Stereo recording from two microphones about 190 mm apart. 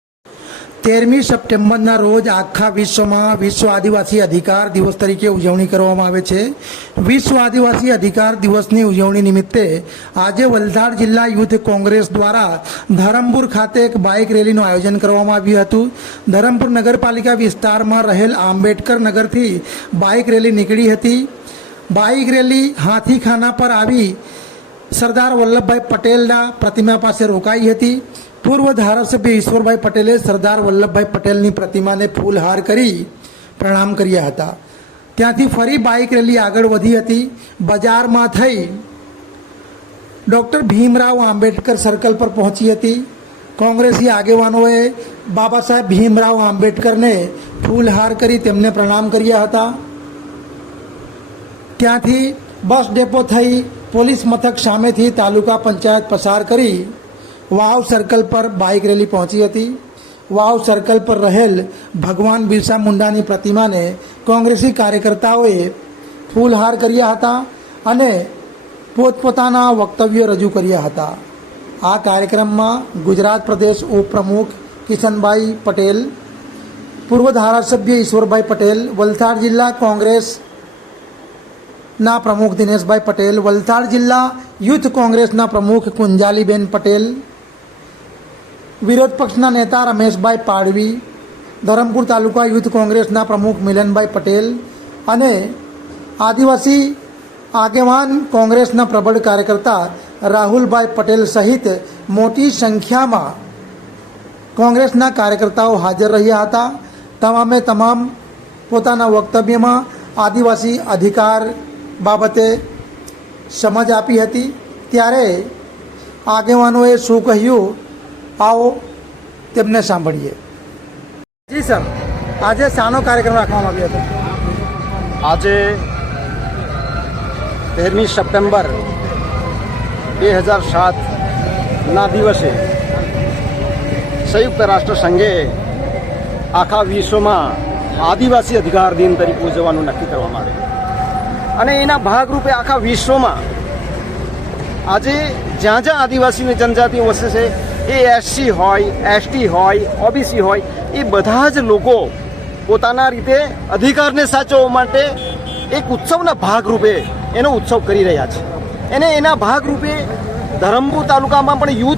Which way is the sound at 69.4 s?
25° right (ahead or behind).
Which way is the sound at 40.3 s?
60° right (ahead or behind).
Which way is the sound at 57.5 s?
45° right (ahead or behind).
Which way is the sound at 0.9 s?
65° right (ahead or behind).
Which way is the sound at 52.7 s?
40° right (ahead or behind).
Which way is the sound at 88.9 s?
25° right (ahead or behind).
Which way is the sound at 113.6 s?
20° right (ahead or behind).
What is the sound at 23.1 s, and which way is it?
A man's voice, 60° right (ahead or behind).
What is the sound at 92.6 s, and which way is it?
Speech, 25° right (ahead or behind).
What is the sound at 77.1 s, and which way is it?
Speech, 25° right (ahead or behind).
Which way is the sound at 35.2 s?
55° right (ahead or behind).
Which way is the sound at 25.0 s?
60° right (ahead or behind).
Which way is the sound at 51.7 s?
55° right (ahead or behind).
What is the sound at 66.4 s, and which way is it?
A woman's voice, 25° right (ahead or behind).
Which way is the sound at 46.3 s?
45° right (ahead or behind).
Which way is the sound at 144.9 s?
5° left (ahead or behind).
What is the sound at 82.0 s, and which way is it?
Speech, 20° right (ahead or behind).